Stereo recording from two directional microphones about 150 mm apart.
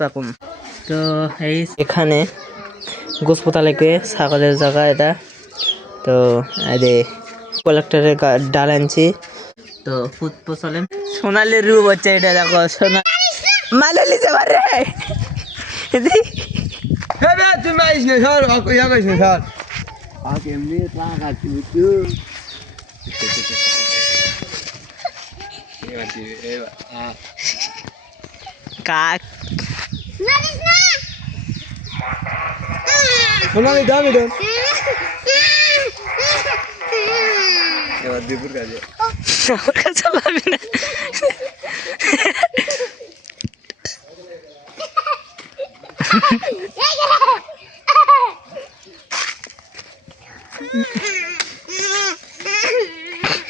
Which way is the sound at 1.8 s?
15° right (ahead or behind).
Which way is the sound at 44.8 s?
5° left (ahead or behind).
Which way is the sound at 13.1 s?
70° right (ahead or behind).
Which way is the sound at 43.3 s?
5° right (ahead or behind).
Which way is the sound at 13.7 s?
15° right (ahead or behind).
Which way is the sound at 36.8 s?
75° left (ahead or behind).